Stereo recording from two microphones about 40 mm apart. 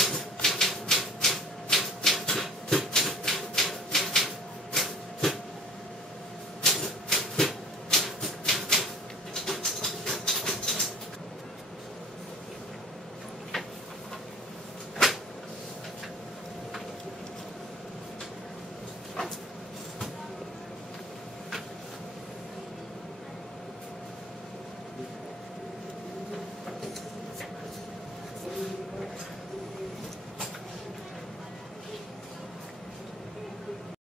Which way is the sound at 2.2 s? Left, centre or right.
Centre.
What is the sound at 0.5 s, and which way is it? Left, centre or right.
Maraca, centre.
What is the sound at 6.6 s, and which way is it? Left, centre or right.
Maraca, centre.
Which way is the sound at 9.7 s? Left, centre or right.
Centre.